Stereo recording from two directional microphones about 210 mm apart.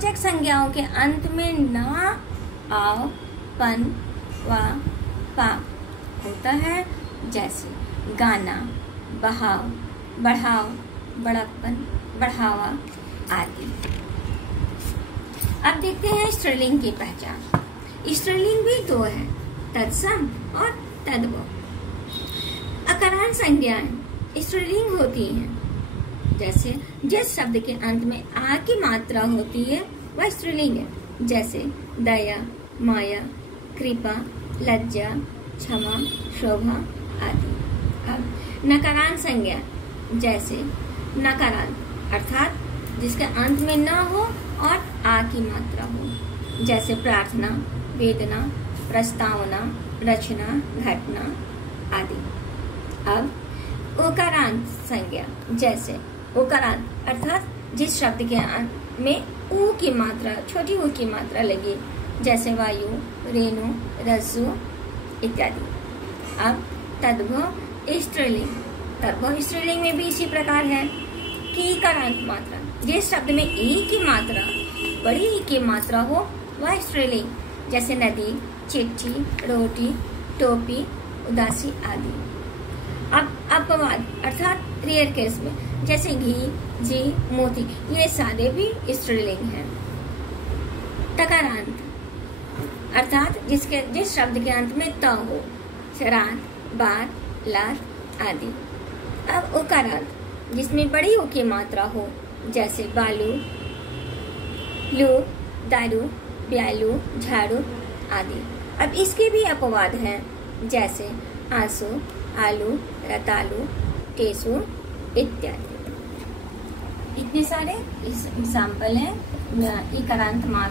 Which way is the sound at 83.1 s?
40° left (ahead or behind).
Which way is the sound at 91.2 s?
50° left (ahead or behind).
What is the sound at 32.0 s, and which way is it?
A woman's voice, 45° left (ahead or behind).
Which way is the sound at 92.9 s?
50° left (ahead or behind).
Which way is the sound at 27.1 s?
45° left (ahead or behind).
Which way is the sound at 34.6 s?
40° left (ahead or behind).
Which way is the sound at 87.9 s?
45° left (ahead or behind).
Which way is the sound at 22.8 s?
45° left (ahead or behind).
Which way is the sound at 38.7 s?
45° left (ahead or behind).